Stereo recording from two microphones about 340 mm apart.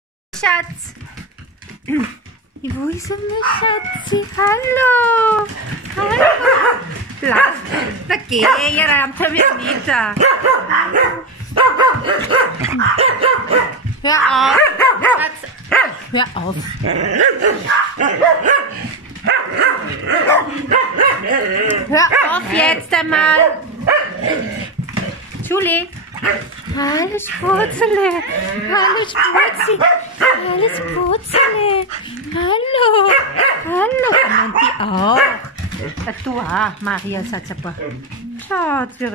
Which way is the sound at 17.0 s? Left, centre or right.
Right.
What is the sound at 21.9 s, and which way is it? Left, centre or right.
A woman's voice, centre.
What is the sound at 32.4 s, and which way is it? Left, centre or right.
A child's voice, centre.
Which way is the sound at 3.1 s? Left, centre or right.
Centre.